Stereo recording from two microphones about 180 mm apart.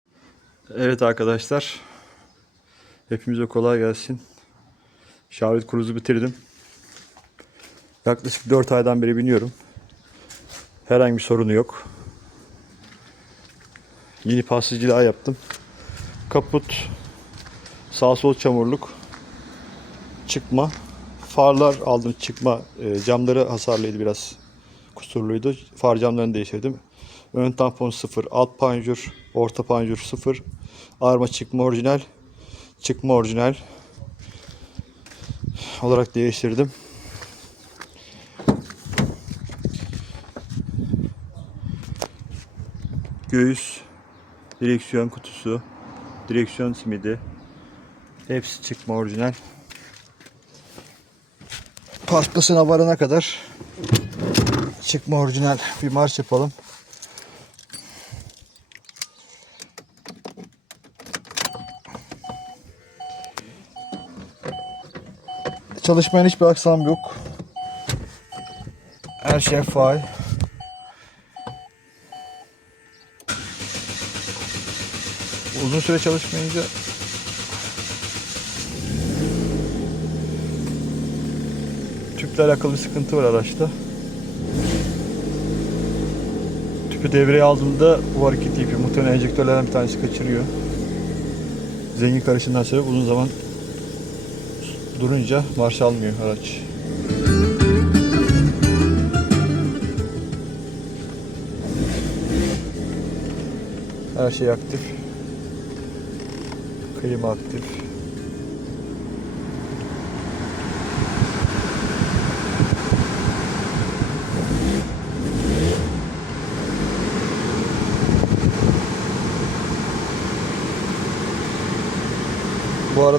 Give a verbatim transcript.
Evet arkadaşlar, hepimize kolay gelsin. Charlotte Cruise'u bitirdim. Yaklaşık dört aydan beri biniyorum. Herhangi bir sorunu yok. Yeni paslıcılığa yaptım. Kaput, sağ sol çamurluk, çıkma. Farlar aldım, çıkma. Camları hasarlıydı, biraz kusurluydu. Far camlarını değiştirdim. Ön tampon sıfır, alt panjur, orta panjur sıfır. Arma çıkma orijinal, çıkma orijinal olarak değiştirdim. Göğüs, direksiyon kutusu, direksiyon simidi, hepsi çıkma orijinal. Paspasına varana kadar çıkma orijinal bir marş yapalım. Çalışmayan hiçbir aksam yok. Her şey faal. Uzun süre çalışmayınca tüple alakalı bir sıkıntı var araçta. Tüpü devreye aldığımda bu hareketi yapıyor. Muhtemelen enjektörlerden bir tanesi kaçırıyor. Zengin karışımından sebep uzun zaman durunca marş almıyor araç. Her şey aktif. Klima aktif. Bu arada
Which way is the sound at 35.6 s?
Centre (ahead or behind).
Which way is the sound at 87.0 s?
5° right (ahead or behind).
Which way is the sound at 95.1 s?
35° right (ahead or behind).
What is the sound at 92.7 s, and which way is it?
Speech, 35° right (ahead or behind).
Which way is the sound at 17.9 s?
5° left (ahead or behind).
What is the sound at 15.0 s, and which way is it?
Speech, 20° left (ahead or behind).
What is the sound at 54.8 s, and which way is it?
Speech, 20° right (ahead or behind).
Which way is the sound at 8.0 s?
20° right (ahead or behind).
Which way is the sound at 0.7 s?
Centre (ahead or behind).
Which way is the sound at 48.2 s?
10° right (ahead or behind).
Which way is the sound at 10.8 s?
15° right (ahead or behind).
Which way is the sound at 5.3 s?
5° right (ahead or behind).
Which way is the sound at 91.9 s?
15° right (ahead or behind).